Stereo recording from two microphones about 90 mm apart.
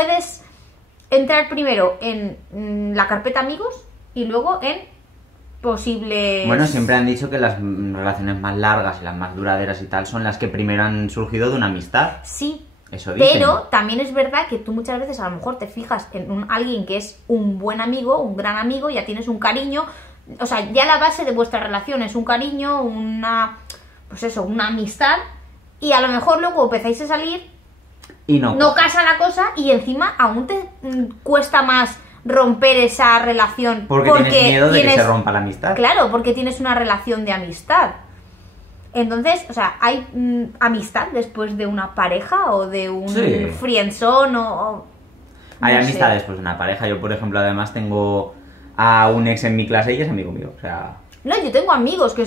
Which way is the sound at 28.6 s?
20° left (ahead or behind).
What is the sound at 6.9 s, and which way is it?
Speech, 40° right (ahead or behind).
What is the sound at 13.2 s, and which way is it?
A woman's voice, 30° left (ahead or behind).